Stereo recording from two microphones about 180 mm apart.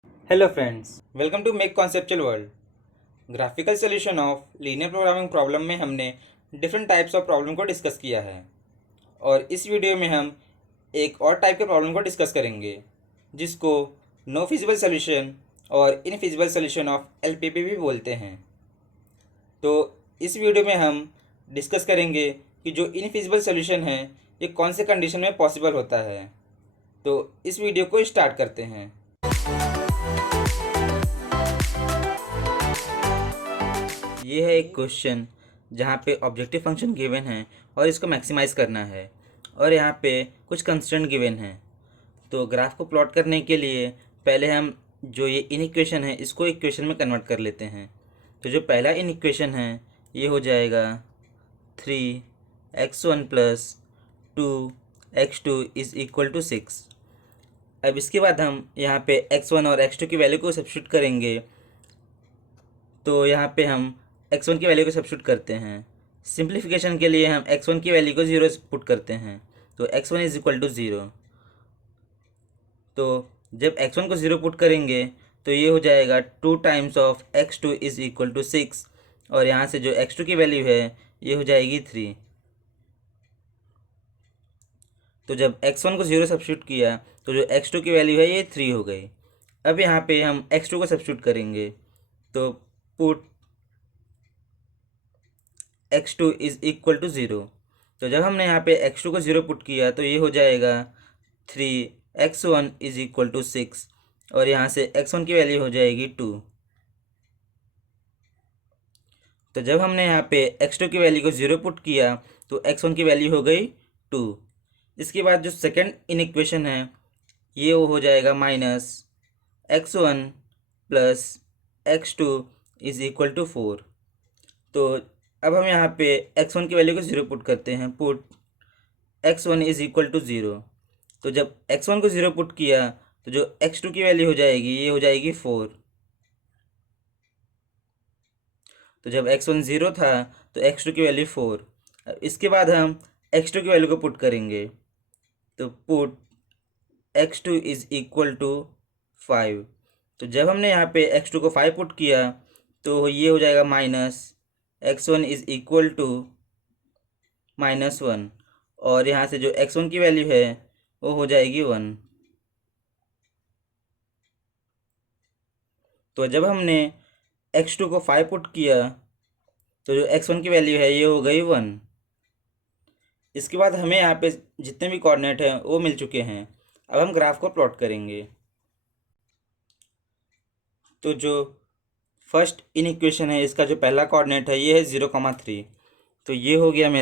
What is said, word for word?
Hello friends, welcome to Make Conceptual World. Graphical solution of linear programming problem में हमने different types of problem को discuss किया है और इस वीडियो में हम एक और टाइप के प्रॉब्लम को डिस्कस करेंगे जिसको नो फिजिबल सॉल्यूशन और infeasible solution of L P P भी बोलते हैं। तो इस वीडियो में हम डिस्कस करेंगे कि जो इनफिजिबल सॉल्यूशन है ये कौन से कंडीशन में पॉसिबल होता है। तो इस वीडियो को स्टार्ट करते हैं। ये है एक क्वेश्चन जहाँ पे ऑब्जेक्टिव फंक्शन गिवन है और इसको मैक्सिमाइज़ करना है और यहाँ पे कुछ कंस्ट्रेंट गिवन है। तो ग्राफ को प्लॉट करने के लिए पहले हम जो ये इन इक्वेशन है इसको इक्वेशन में कन्वर्ट कर लेते हैं। तो जो पहला इन इक्वेशन है ये हो जाएगा three x one plus two x two is equal to six. अब इसके बाद हम यहाँ पे एक्स वन और एक्स टू की वैल्यू को सब्स्टिट्यूट करेंगे। तो यहाँ पे हम एक्स वन की वैल्यू को सब्स्टिट्यूट करते हैं। सिंप्लीफिकेशन के लिए हम एक्स वन की वैल्यू को ज़ीरो पुट करते हैं। तो x one is equal to zero. तो जब एक्स वन को ज़ीरो पुट करेंगे तो ये हो जाएगा two times of x two is equal to six और यहाँ से जो एक्स टू की वैल्यू है ये हो जाएगी थ्री। तो जब एक्स वन को ज़ीरो सब्स्टिट्यूट किया तो जो एक्स टू की वैल्यू है ये थ्री हो गई। अब यहाँ पे हम एक्स टू को सब्स्टिट्यूट करेंगे। तो put x two is equal to zero. तो जब हमने यहाँ पे एक्स टू को ज़ीरो पुट किया तो ये हो जाएगा three x one is equal to six और यहाँ से एक्स वन की वैल्यू हो जाएगी टू। तो जब हमने यहाँ पे एक्स टू की वैल्यू को ज़ीरो पुट किया तो एक्स वन की वैल्यू हो गई टू। इसके बाद जो सेकंड इनइक्वेशन है ये वो हो जाएगा minus x one plus x two is equal to four. तो अब हम यहाँ पे एक्स वन की वैल्यू को ज़ीरो पुट करते हैं। Put x one is equal to zero. तो जब एक्स वन को ज़ीरो पुट किया तो जो एक्स टू की वैल्यू हो जाएगी ये हो जाएगी फोर। तो जब एक्स वन ज़ीरो था तो एक्स टू की वैल्यू फोर। इसके बाद हम एक्स टू की वैल्यू को पुट करेंगे। तो put x two is equal to five. तो जब हमने यहाँ पे एक्स टू को फाइव पुट किया तो ये हो जाएगा minus x one is equal to minus one और यहाँ से जो एक्स वन की वैल्यू है वो हो जाएगी वन। तो जब हमने एक्स टू को फाइव पुट किया तो जो एक्स वन की वैल्यू है ये हो गई वन। इसके बाद हमें यहाँ पे जितने भी कोऑर्डिनेट हैं वो मिल चुके हैं। अब हम ग्राफ को प्लॉट करेंगे। तो जो फर्स्ट इन इक्वेशन है इसका जो पहला कोऑर्डिनेट है ये है ज़ीरो कॉमा थ्री। तो ये हो गया मेरा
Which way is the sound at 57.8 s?
55° right (ahead or behind).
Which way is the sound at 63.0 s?
65° right (ahead or behind).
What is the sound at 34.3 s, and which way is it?
Speech, 60° right (ahead or behind).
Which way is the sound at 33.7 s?
Centre (ahead or behind).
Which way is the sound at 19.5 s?
40° right (ahead or behind).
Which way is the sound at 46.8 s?
55° right (ahead or behind).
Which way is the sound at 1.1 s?
35° right (ahead or behind).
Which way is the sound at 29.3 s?
Centre (ahead or behind).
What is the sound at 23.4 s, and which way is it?
Speech, 40° right (ahead or behind).